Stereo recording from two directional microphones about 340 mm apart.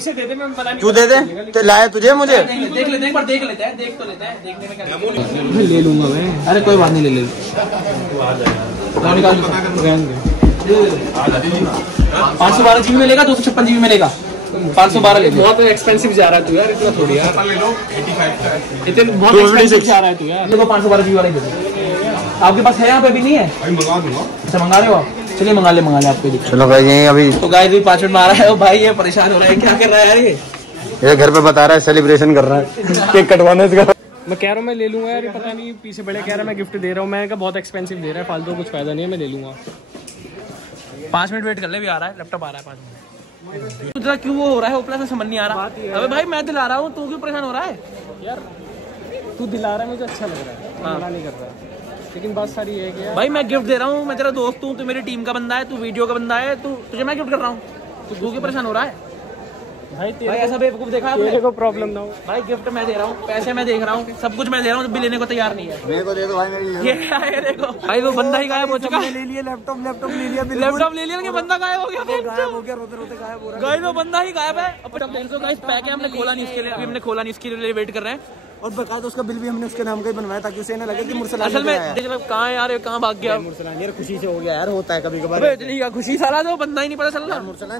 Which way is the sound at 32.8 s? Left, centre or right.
Centre.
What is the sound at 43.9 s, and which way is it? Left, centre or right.
A man's voice, centre.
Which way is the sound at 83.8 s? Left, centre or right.
Centre.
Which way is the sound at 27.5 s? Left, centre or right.
Centre.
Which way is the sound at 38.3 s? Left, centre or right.
Centre.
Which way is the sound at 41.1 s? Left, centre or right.
Centre.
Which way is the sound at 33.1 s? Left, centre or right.
Centre.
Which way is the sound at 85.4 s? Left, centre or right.
Centre.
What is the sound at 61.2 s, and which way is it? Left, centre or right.
A man's voice, centre.